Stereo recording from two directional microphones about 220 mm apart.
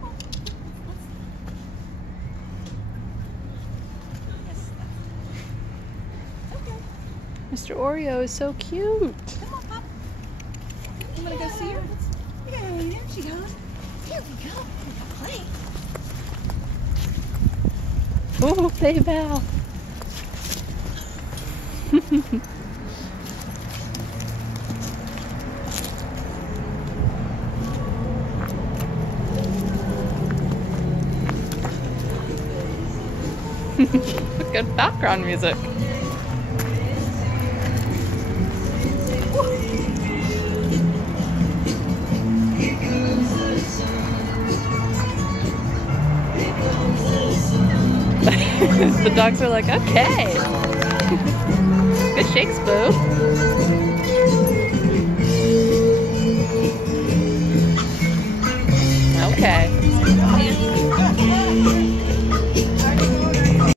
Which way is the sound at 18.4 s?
Centre (ahead or behind).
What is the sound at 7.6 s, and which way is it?
Speech, 5° right (ahead or behind).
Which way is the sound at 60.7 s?
25° left (ahead or behind).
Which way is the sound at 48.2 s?
5° right (ahead or behind).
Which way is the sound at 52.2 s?
5° right (ahead or behind).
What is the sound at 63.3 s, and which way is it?
Music, 30° left (ahead or behind).